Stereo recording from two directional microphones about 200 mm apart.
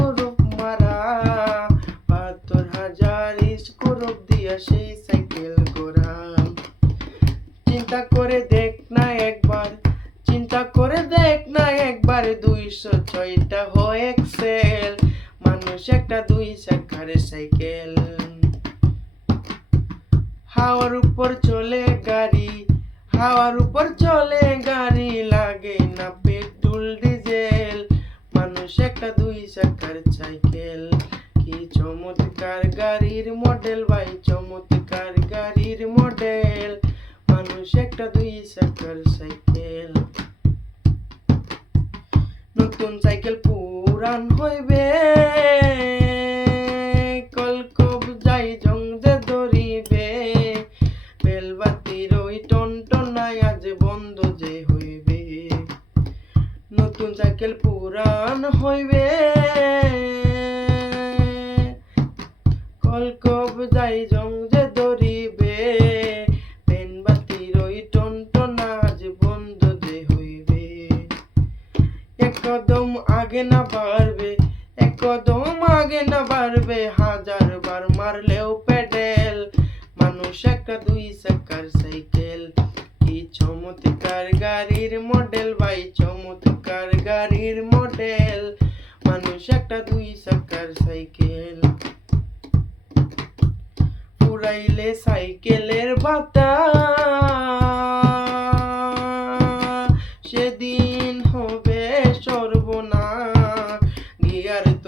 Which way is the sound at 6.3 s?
25° right (ahead or behind).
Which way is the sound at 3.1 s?
Centre (ahead or behind).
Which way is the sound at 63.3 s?
5° right (ahead or behind).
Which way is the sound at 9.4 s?
35° right (ahead or behind).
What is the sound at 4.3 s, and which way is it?
Music, 45° right (ahead or behind).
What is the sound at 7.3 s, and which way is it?
Music, 45° right (ahead or behind).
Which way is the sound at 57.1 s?
5° right (ahead or behind).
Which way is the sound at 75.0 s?
5° right (ahead or behind).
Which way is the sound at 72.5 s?
5° right (ahead or behind).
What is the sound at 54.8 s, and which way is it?
Music, 35° right (ahead or behind).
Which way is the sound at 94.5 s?
5° right (ahead or behind).